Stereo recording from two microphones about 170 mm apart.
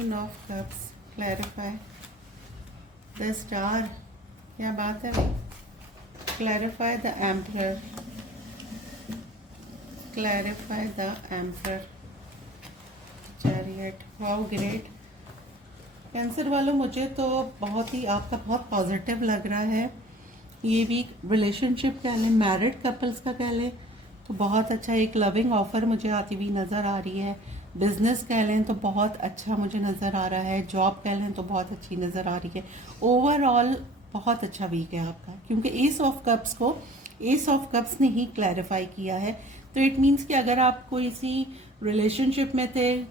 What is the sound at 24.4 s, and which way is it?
A woman's voice, 45° right (ahead or behind).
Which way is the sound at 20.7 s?
35° right (ahead or behind).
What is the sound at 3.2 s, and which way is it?
Speech, 50° right (ahead or behind).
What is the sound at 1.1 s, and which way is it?
Speech, 50° right (ahead or behind).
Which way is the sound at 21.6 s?
30° right (ahead or behind).